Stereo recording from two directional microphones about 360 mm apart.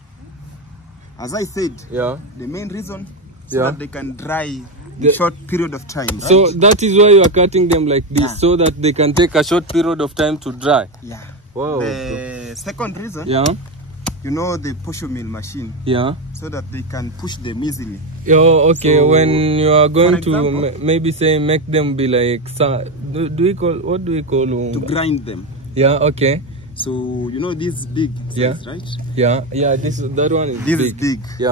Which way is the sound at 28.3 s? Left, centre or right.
Centre.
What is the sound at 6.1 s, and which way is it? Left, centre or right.
Speech, centre.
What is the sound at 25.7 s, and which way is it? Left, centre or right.
Speech, centre.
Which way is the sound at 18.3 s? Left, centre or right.
Centre.